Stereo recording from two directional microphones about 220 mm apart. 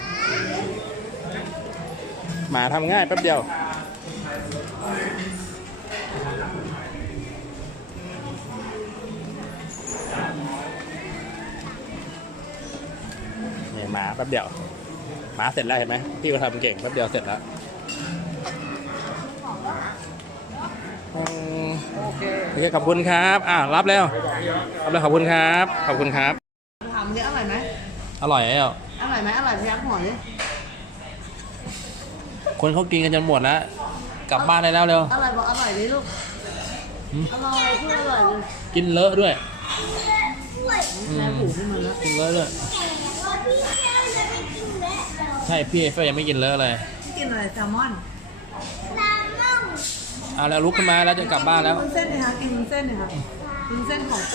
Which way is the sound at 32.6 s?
40° right (ahead or behind).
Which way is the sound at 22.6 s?
15° left (ahead or behind).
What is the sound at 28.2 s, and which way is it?
A man's voice, 20° right (ahead or behind).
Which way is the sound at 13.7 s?
15° left (ahead or behind).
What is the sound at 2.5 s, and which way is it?
Speech, 15° left (ahead or behind).